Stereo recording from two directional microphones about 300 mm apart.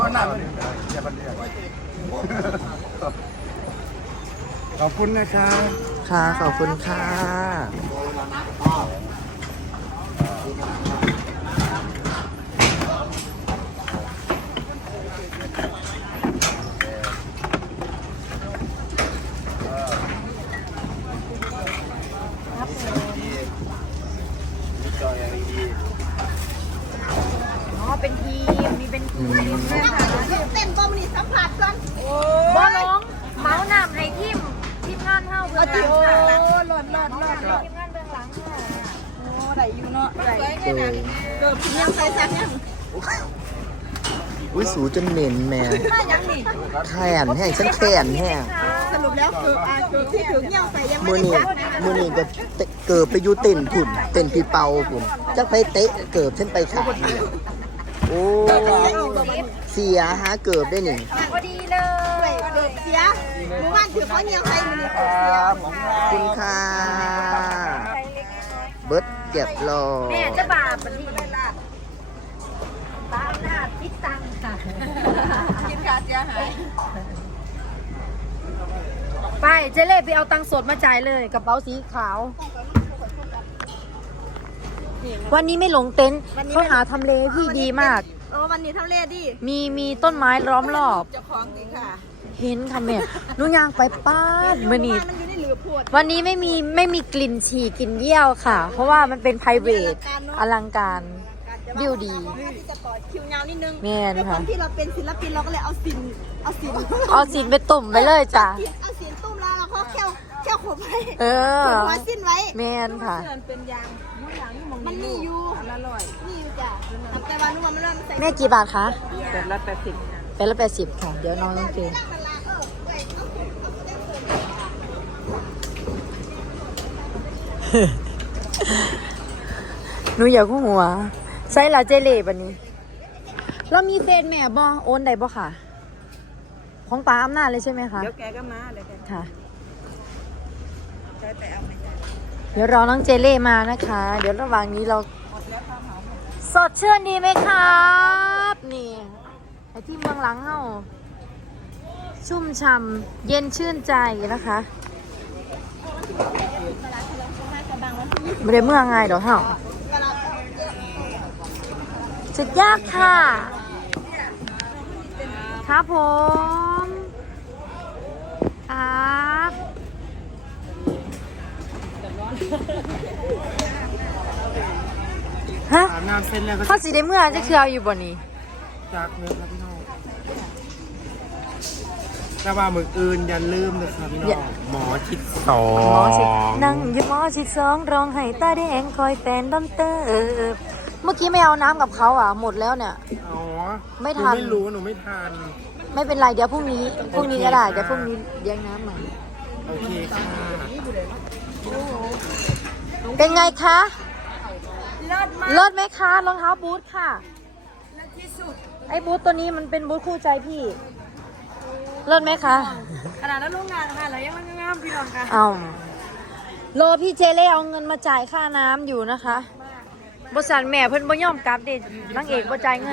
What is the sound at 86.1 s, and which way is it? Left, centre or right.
A woman's voice, centre.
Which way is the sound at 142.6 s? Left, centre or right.
Centre.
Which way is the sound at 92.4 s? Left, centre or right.
Centre.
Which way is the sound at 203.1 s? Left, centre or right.
Centre.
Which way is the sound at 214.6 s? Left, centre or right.
Centre.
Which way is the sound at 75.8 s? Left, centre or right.
Right.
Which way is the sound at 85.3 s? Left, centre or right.
Right.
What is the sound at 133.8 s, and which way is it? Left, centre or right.
A woman's voice, centre.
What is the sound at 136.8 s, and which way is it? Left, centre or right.
A woman's voice, centre.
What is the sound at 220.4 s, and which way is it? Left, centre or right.
A woman's voice, centre.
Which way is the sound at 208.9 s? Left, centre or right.
Centre.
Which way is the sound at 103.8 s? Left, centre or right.
Centre.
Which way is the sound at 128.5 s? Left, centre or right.
Centre.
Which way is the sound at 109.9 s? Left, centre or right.
Centre.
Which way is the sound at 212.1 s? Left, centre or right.
Centre.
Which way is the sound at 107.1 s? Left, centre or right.
Centre.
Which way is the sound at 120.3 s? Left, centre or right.
Centre.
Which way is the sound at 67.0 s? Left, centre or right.
Centre.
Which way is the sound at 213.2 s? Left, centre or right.
Centre.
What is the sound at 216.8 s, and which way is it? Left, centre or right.
A woman's voice, right.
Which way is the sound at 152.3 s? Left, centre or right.
Centre.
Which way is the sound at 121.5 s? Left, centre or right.
Right.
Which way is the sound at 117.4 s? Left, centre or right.
Right.